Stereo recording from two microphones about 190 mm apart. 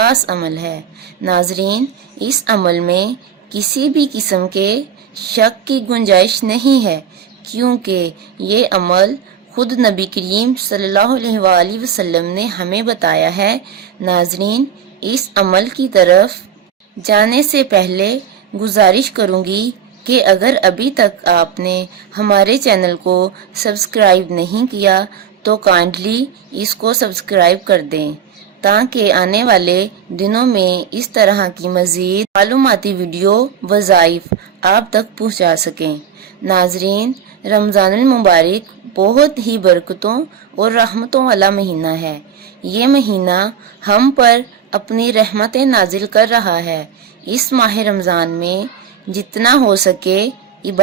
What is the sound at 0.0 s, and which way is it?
A woman's voice, 60° right (ahead or behind).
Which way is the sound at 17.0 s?
55° right (ahead or behind).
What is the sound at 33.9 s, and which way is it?
Speech, 55° right (ahead or behind).